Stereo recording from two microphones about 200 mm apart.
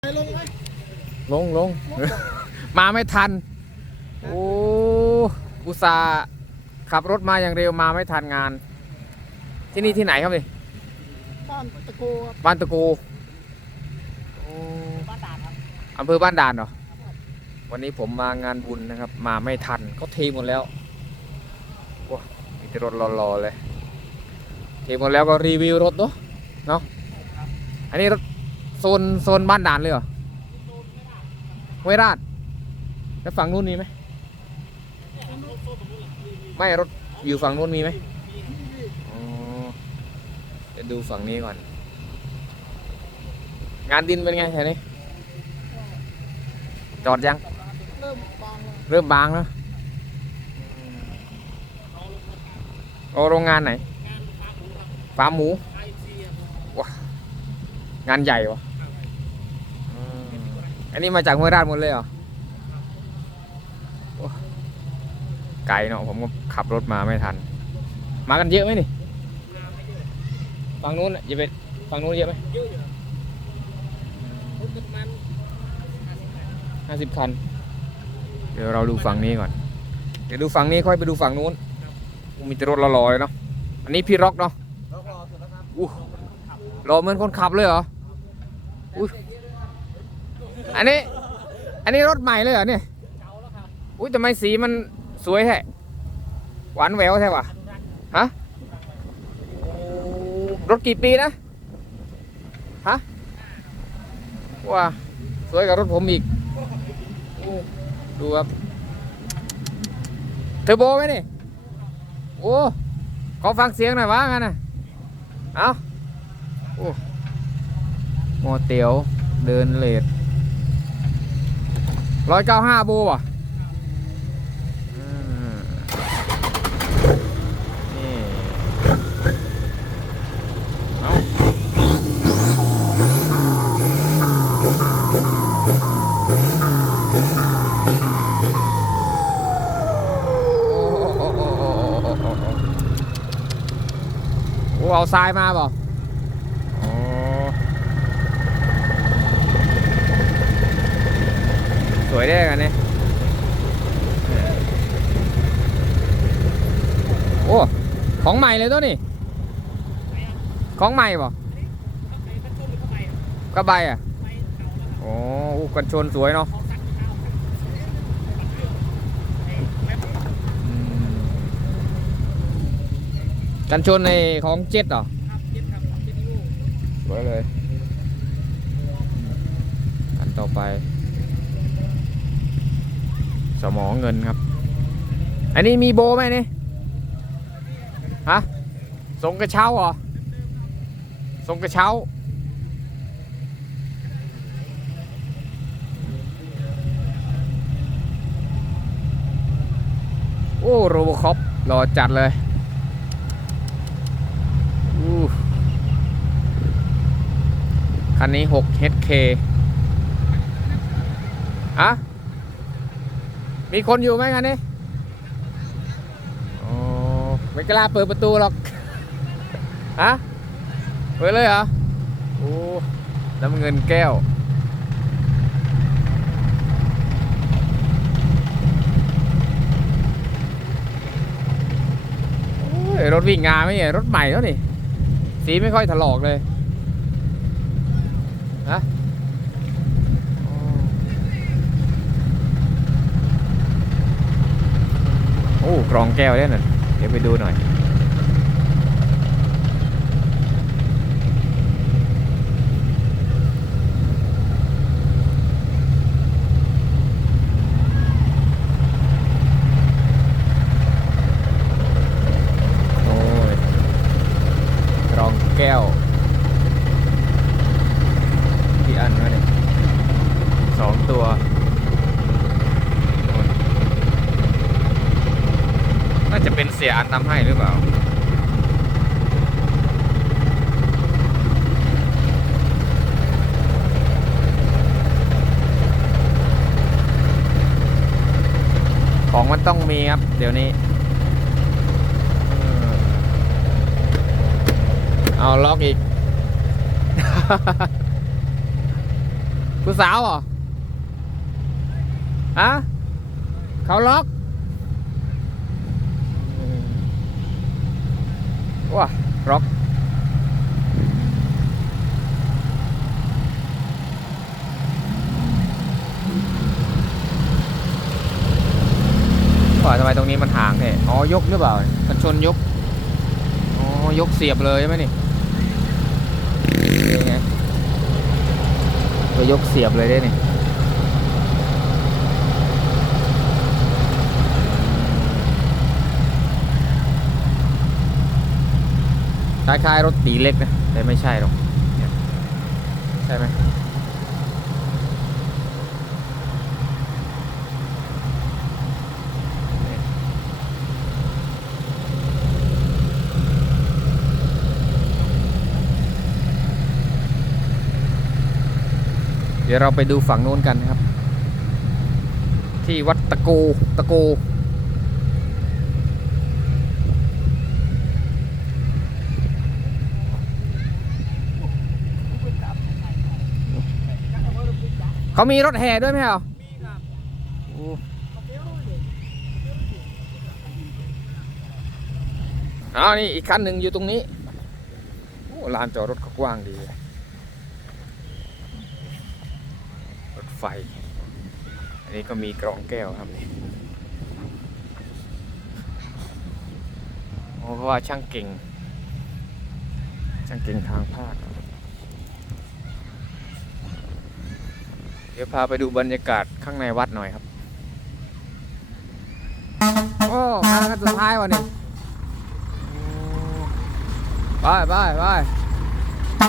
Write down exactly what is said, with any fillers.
ลงลงมาไม่ทันโอ้อุตส่าห์ขับรถมาอย่างเร็วมาไม่ทันงานที่นี่ที่ไหนครับนี่บ้านตะโกบ้านตะโกบ้านด่านครับอำเภอบ้านด่านเหรอวันนี้ผมมางานบุญนะครับมาไม่ทันเขาเทหมดแล้วว้ามีแต่รถรอๆเลยเทหมดแล้วก็รีวิวรถเนาะเนาะอันนี้รถโซนโซนบ้านด่านเลยเหรอห้วยราชแล้วฝั่งนู้นมีไหมไม่รถอยู่ฝั่งนู้นมีไหมอ๋อเดี๋ยวดูฝั่งนี้ก่อนงานดินเป็นไงแถวนี้จอดยังเริ่มบางเริ่มบางแล้วโอ้โรงงานไหนฟาร์มหมูว้างานใหญ่วะอันนี้มาจากห้วยราชหมดเลยเหรอไกลเนาะผมก็ขับรถมาไม่ทันมากันเยอะไหมนี่ฝั่งนู้นอย่าไปฝั่งนู้นเยอะไหมเยอะอยู่ประมาณห้าสิบคันเดี๋ยวเราดูฝั่งนี้ก่อนเดี๋ยวดูฝั่งนี้ค่อยไปดูฝั่งนู้นมีแต่รถลอยๆเนาะอันนี้พี่ร็อกเนาะอู้รอเหมือนคนขับเลยเหรออุ้ยอันนี้อันนี้รถใหม่เลยเหรอเนี่ยอุ้ยทำไมสีมันสวยแท้หวานแหววแท้วะฮะรถกี่ปีนะฮะว้าสวยกับรถผมอีกดูครับเทอร์โบไหมนี่โอ้ขอฟังเสียงหน่อยวะงั้นนะเอาโอ้โมเตลเดินเลดร้อยเก้าห้าโบว่ะนี่เอาโอ้เอาทรายมาเปล่าสวยได้กันเนี่ยโอ้ของใหม่เลยตัวนี้ของใหม่ป่ะกระบะอ่ะโอ้กันชนสวยเนาะกันชนในของเจ็ดเหรอสวยเลยอันต่อไปสมองเงินครับอันนี้มีโบไหมนี่ฮะส่งกระเช้าเหรอส่งกระเช้าโอ้โรบอคอปรอจัดเลยอู้คันนี้ หก เอช เค ฮะมีคนอยู่ไหมคันนี้อ๋อไม่กล้าเปิดประตูหรอกฮะ ไปเลยเหรอโอ้น้ำเงินแก้วรถวิ่งงานไม่ใช่รถใหม่แล้วนี่สีไม่ค่อยถลอกเลยนะโอ้กรองแก้วเนี่ยน่ะเดี๋ยวไปดูหน่อยแก้วกี่อันวะเนี่ยสองตัวน่าจะเป็นเสียอันทำให้หรือเปล่าของมันต้องมีครับเดี๋ยวนี้เอาล็อกอีก ผู้สาวเหรอฮะเขาล็อกว้าล็อกว่าทำไมตรงนี้มันห่างเนี่ยอ๋อยกหรือเปล่ากันชนยกอ๋อยกเสียบเลยใช่ไหมนี่ไงก็ยกเสียบเลยได้นี่คล้ายๆรถตีเล็กนะแต่ไม่ใช่หรอกใช่ไหมเดี๋ยวเราไปดูฝั่งโน้นกันนะครับที่วัดตะโกตะโกเขามีรถแห่ด้วยไหมครับมีครับอ๋อนี่อีกคันหนึ่งอยู่ตรงนี้โอ้ลานจอดรถเขากว้างดีไฟอันนี้ก็มีกรองแก้วครับนี่โอ้เพราะว่าช่างเก่งช่างเก่งทางภาคเดี๋ยวพาไปดูบรรยากาศข้างในวัดหน่อยครับโอ้มากันสุดท้ายวันนี้ไปไปไป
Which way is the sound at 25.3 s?
20° left (ahead or behind).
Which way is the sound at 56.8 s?
15° right (ahead or behind).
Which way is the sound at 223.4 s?
Centre (ahead or behind).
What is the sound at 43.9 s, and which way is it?
Speech, 15° left (ahead or behind).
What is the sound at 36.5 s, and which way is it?
Speech, 15° left (ahead or behind).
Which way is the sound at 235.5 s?
5° left (ahead or behind).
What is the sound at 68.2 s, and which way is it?
Speech, 20° left (ahead or behind).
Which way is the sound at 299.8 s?
Centre (ahead or behind).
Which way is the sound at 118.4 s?
5° left (ahead or behind).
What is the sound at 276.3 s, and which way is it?
Vehicle, centre (ahead or behind).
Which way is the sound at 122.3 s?
15° right (ahead or behind).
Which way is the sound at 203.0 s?
10° right (ahead or behind).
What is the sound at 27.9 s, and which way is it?
Speech, 10° right (ahead or behind).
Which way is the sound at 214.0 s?
15° left (ahead or behind).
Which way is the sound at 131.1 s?
25° left (ahead or behind).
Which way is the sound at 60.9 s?
15° right (ahead or behind).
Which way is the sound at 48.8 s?
15° left (ahead or behind).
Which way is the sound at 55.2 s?
10° left (ahead or behind).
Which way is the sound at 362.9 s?
5° left (ahead or behind).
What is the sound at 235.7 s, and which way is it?
Speech, 5° right (ahead or behind).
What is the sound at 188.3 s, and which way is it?
Speech, 10° left (ahead or behind).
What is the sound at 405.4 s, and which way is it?
Speech, centre (ahead or behind).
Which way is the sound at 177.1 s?
15° right (ahead or behind).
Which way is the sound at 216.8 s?
Centre (ahead or behind).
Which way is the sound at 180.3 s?
25° right (ahead or behind).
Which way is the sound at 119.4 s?
15° right (ahead or behind).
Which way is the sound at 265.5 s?
20° right (ahead or behind).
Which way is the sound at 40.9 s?
25° right (ahead or behind).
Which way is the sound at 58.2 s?
10° left (ahead or behind).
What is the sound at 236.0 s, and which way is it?
Speech, 25° right (ahead or behind).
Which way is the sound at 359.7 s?
Centre (ahead or behind).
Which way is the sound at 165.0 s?
5° right (ahead or behind).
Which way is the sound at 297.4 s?
5° left (ahead or behind).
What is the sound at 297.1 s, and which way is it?
Vehicle, 5° right (ahead or behind).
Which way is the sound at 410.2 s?
10° right (ahead or behind).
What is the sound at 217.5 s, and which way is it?
Speech, 20° left (ahead or behind).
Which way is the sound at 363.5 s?
10° right (ahead or behind).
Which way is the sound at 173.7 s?
30° right (ahead or behind).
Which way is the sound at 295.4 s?
30° right (ahead or behind).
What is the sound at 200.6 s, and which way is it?
Speech, 10° right (ahead or behind).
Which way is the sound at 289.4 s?
15° right (ahead or behind).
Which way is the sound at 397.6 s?
5° right (ahead or behind).